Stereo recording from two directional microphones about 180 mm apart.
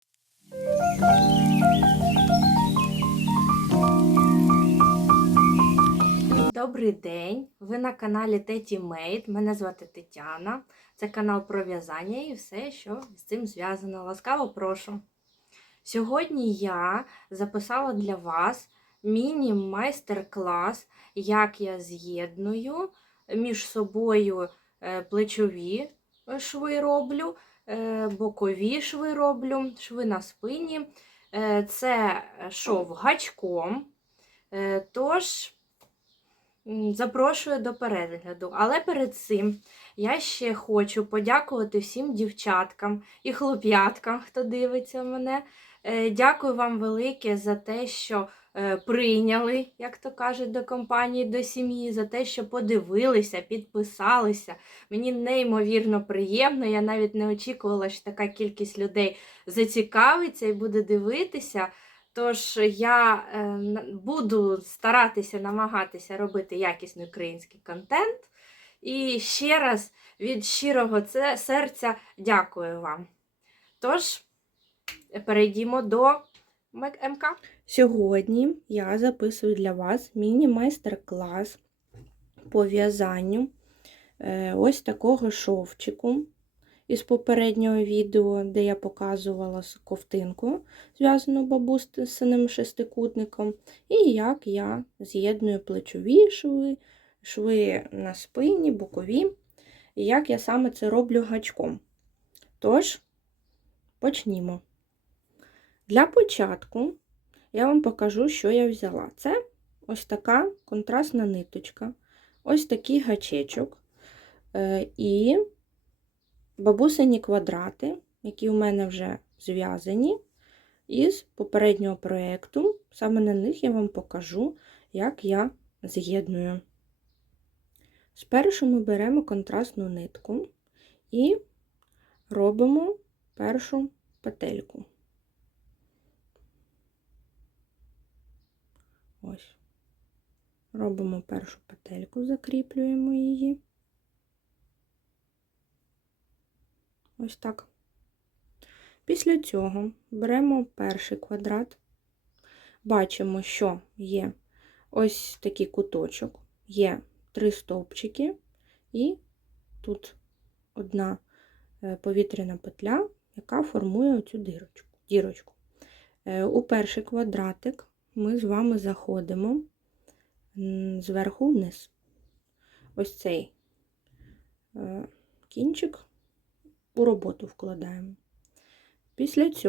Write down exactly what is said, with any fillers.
Добрий день! Ви на каналі Теті Мейд. Мене звати Тетяна. Це канал про в'язання і все, що з цим зв'язано. Ласкаво прошу! Сьогодні я записала для вас міні-майстер-клас, як я з'єдную між собою плечові шви роблю, бокові шви роблю, шви на спині. Це шов гачком, тож запрошую до перегляду. Але перед цим я ще хочу подякувати всім дівчаткам і хлоп'яткам, хто дивиться мене. Дякую вам велике за те, що прийняли, як то кажуть, до компанії, до сім'ї, за те, що подивилися, підписалися. Мені неймовірно приємно, я навіть не очікувала, що така кількість людей зацікавиться і буде дивитися. Тож я буду старатися, намагатися робити якісний український контент. І ще раз від щирого серця дякую вам. Тож, перейдімо до ем ка. Сьогодні я записую для вас міні-майстер-клас по в'язанню ось такого шовчику із попереднього відео, де я показувала ковтинку, зв'язану бабусиним шестикутником, і як я з'єдную плечові шви, шви на спині, бокові, і як я саме це роблю гачком. Тож, почнімо. Для початку я вам покажу, що я взяла. Це ось така контрастна ниточка, ось такий гачечок і бабусині квадрати, які у мене вже зв'язані із попереднього проєкту. Саме на них я вам покажу, як я з'єдную. Спершу ми беремо контрастну нитку і робимо першу петельку. Ось. Робимо першу петельку, закріплюємо її. Ось так. Після цього беремо перший квадрат. Бачимо, що є ось такий куточок, є три стовпчики, і тут одна повітряна петля, яка формує оцю дірочку. дірочку. У перший квадратик ми з вами заходимо зверху вниз. Ось цей кінчик у роботу вкладаємо. Після цього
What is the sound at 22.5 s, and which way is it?
Speech, 5° left (ahead or behind).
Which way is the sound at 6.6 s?
Centre (ahead or behind).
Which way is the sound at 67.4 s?
5° left (ahead or behind).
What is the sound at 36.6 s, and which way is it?
Speech, 5° left (ahead or behind).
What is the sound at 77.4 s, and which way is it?
Speech, 45° right (ahead or behind).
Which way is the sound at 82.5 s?
50° right (ahead or behind).